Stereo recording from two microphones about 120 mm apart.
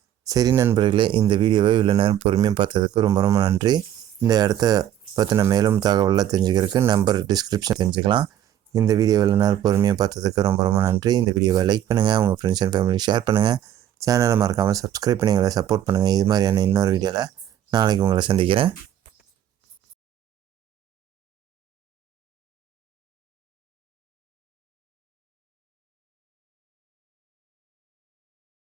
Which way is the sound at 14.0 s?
25° right (ahead or behind).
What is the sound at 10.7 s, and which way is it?
Speech, 20° right (ahead or behind).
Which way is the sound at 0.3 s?
30° right (ahead or behind).